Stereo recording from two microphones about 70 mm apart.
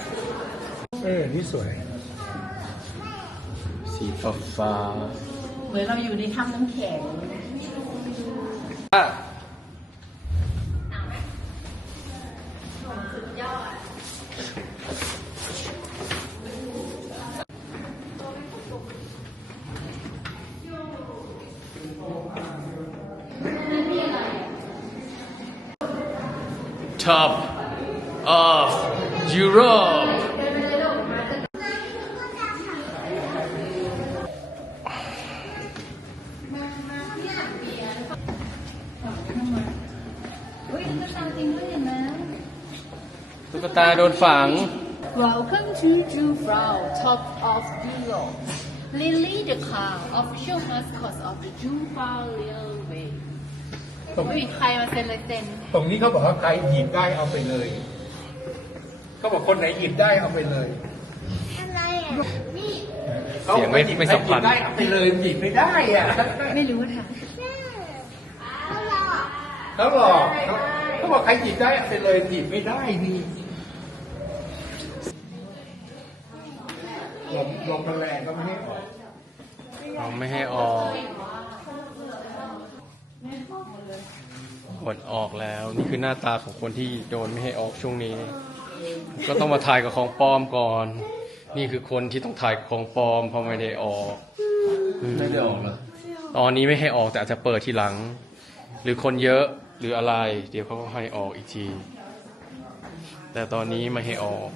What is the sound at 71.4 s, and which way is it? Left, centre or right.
A man's voice, centre.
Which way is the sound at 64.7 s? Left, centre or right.
Left.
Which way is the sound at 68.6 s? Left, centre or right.
Centre.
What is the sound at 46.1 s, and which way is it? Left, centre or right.
Music, left.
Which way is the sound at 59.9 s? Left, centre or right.
Left.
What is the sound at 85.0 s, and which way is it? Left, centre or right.
A man's voice, centre.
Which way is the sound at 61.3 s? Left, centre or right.
Centre.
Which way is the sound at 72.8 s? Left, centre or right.
Centre.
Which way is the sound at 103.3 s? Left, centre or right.
Centre.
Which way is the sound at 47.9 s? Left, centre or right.
Centre.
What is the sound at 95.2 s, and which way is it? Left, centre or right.
Speech, right.